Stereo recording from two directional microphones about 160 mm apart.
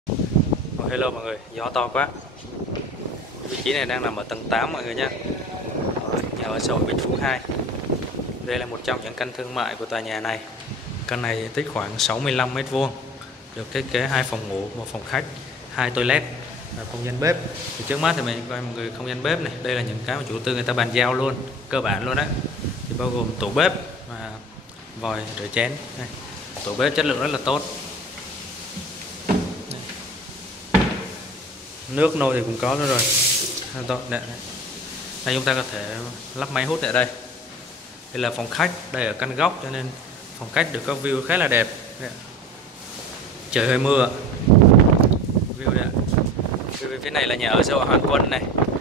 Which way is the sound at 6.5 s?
Centre (ahead or behind).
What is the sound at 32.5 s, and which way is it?
A man's voice, centre (ahead or behind).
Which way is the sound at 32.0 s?
10° right (ahead or behind).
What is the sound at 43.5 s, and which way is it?
A man's voice, 5° right (ahead or behind).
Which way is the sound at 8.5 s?
Centre (ahead or behind).